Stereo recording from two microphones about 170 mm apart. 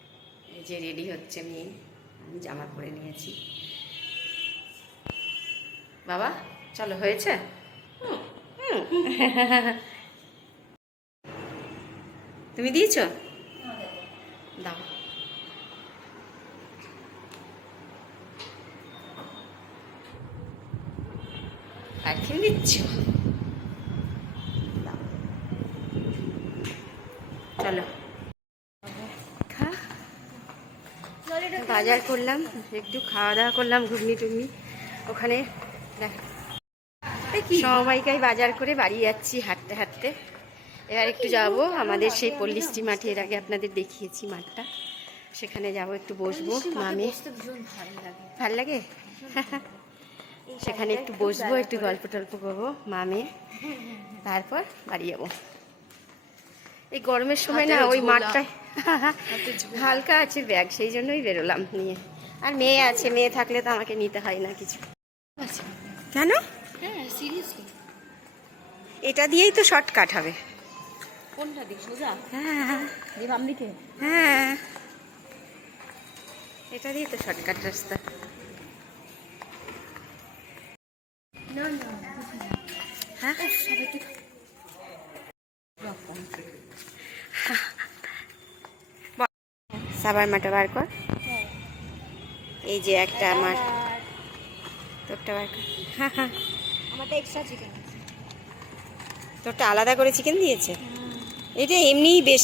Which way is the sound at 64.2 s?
15° left (ahead or behind).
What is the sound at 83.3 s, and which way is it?
Speech, 5° right (ahead or behind).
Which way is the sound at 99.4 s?
Centre (ahead or behind).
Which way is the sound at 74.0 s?
10° right (ahead or behind).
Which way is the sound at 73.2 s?
80° right.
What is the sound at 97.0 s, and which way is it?
A woman's voice, 40° right (ahead or behind).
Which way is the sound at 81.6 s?
75° right (ahead or behind).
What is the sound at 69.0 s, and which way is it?
A woman's voice, 15° right (ahead or behind).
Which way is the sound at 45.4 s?
5° left (ahead or behind).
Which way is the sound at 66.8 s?
55° right (ahead or behind).